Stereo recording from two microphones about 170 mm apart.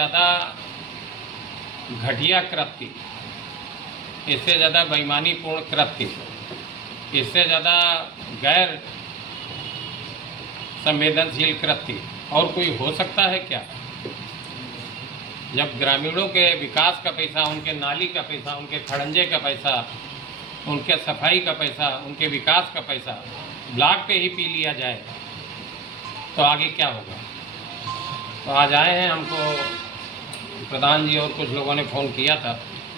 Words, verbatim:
ज़्यादा घटिया कृत्य, इससे ज़्यादा बेईमानीपूर्ण कृत्य, इससे ज़्यादा गैर संवेदनशील कृत्य और कोई हो सकता है क्या? जब ग्रामीणों के विकास का पैसा, उनके नाली का पैसा, उनके खड़ंजे का पैसा, उनके सफाई का पैसा, उनके विकास का पैसा ब्लॉक पे ही पी लिया जाए तो आगे क्या होगा? तो आज आए हैं, हमको प्रधान जी और कुछ लोगों ने फ़ोन किया था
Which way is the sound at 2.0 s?
20° left (ahead or behind).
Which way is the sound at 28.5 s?
20° left (ahead or behind).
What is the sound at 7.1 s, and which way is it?
Speech, 20° left (ahead or behind).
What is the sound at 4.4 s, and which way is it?
Speech, 20° left (ahead or behind).